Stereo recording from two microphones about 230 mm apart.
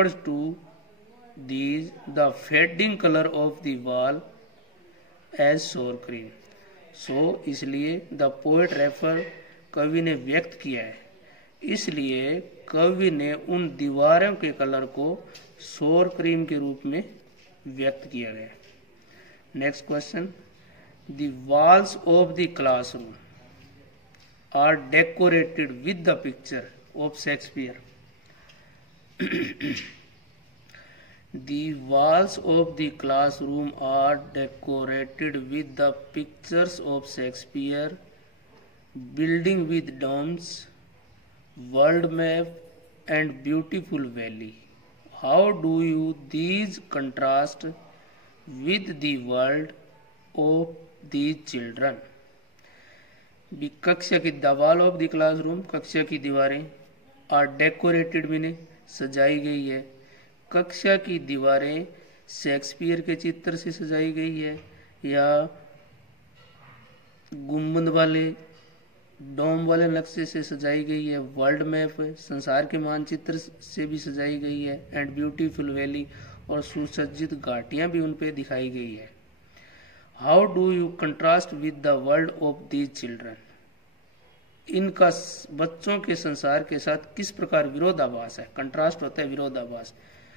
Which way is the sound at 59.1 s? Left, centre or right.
Left.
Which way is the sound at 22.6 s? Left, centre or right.
Left.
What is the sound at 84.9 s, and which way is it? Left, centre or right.
A man's voice, left.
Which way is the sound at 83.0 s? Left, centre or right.
Left.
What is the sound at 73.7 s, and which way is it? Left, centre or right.
Speech, left.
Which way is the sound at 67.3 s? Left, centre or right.
Left.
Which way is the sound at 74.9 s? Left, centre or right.
Left.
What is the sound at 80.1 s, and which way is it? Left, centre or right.
A man's voice, left.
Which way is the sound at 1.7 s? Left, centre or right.
Left.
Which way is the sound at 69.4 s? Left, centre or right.
Left.